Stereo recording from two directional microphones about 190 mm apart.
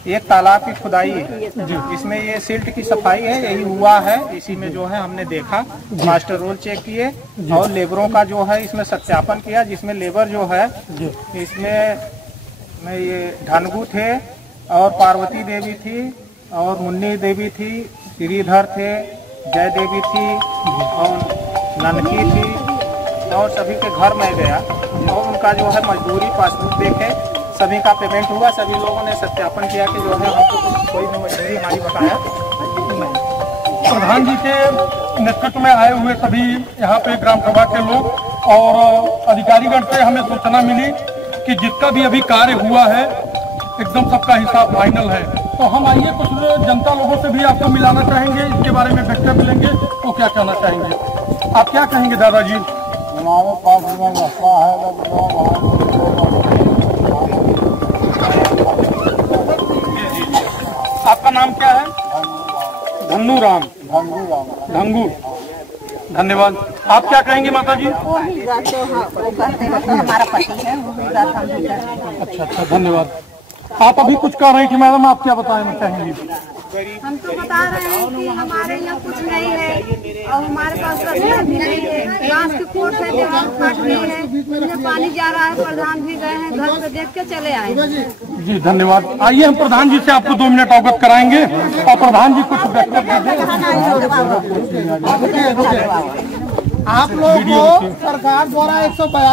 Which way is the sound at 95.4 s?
10° left (ahead or behind).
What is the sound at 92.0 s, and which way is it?
Speech, 15° right (ahead or behind).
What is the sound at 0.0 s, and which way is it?
Speech, centre (ahead or behind).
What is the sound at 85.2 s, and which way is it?
A man's voice, centre (ahead or behind).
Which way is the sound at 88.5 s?
20° right (ahead or behind).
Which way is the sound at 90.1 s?
Centre (ahead or behind).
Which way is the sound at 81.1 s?
45° right (ahead or behind).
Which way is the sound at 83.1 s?
45° right (ahead or behind).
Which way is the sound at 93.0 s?
10° left (ahead or behind).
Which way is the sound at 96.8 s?
Centre (ahead or behind).